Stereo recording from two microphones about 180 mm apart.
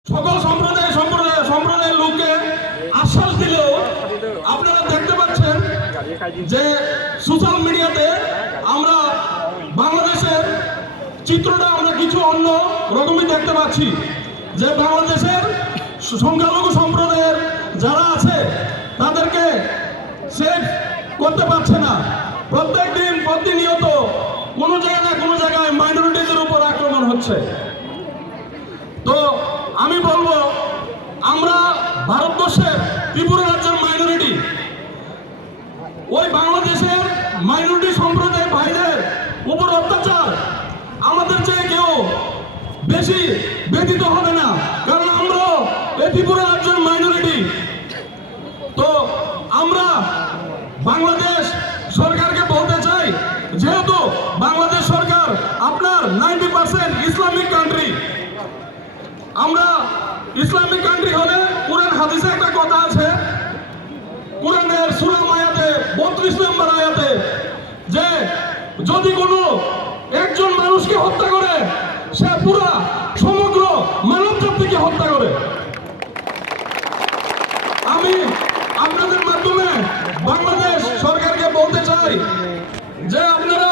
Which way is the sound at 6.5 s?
35° right (ahead or behind).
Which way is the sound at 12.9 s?
40° right (ahead or behind).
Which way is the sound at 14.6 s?
40° right (ahead or behind).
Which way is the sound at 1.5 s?
40° right (ahead or behind).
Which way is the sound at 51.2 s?
35° right (ahead or behind).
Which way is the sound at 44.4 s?
40° right (ahead or behind).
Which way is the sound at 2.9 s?
40° right (ahead or behind).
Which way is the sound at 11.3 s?
40° right (ahead or behind).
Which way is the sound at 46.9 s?
35° right (ahead or behind).